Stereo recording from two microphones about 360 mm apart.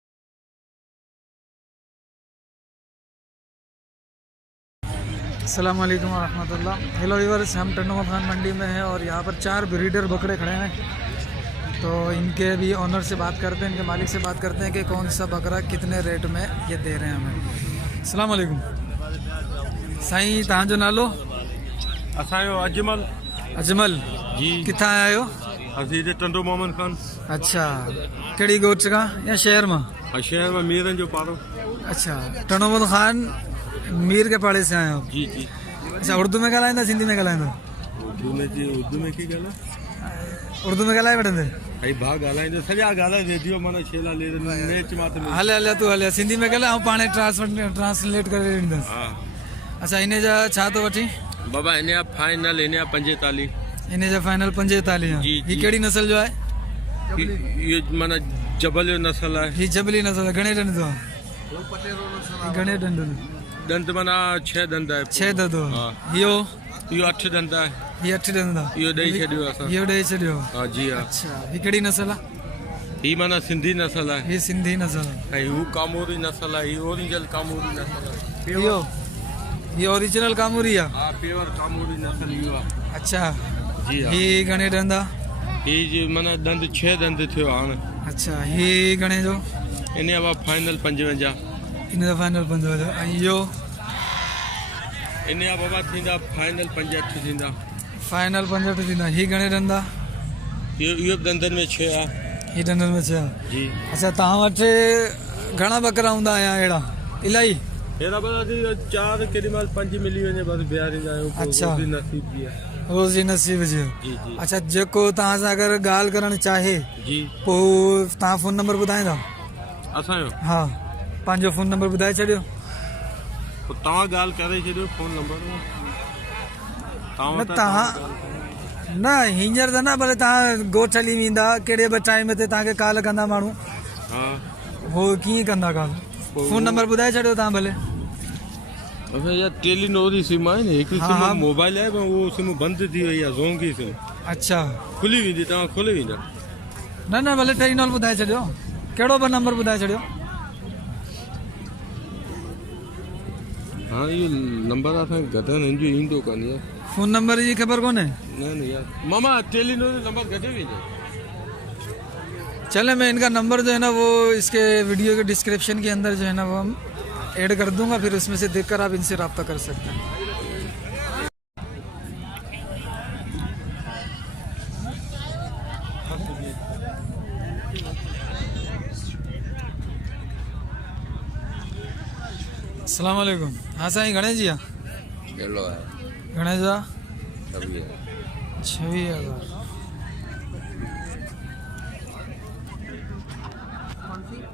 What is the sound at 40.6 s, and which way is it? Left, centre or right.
A man's voice, centre.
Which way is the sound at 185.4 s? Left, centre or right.
Centre.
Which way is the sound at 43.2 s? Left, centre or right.
Left.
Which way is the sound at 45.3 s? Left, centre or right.
Centre.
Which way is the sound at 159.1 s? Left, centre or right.
Left.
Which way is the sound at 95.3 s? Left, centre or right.
Left.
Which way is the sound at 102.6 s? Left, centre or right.
Centre.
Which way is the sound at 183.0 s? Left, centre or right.
Centre.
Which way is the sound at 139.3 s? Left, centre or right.
Centre.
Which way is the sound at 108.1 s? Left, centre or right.
Centre.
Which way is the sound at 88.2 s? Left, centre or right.
Centre.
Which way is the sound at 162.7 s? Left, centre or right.
Centre.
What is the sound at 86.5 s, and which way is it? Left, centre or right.
Speech, left.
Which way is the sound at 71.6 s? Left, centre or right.
Centre.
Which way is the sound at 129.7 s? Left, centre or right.
Centre.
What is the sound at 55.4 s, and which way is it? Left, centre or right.
A man's voice, centre.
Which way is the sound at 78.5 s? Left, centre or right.
Centre.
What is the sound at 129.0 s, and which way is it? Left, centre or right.
Speech, centre.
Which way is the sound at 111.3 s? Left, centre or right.
Centre.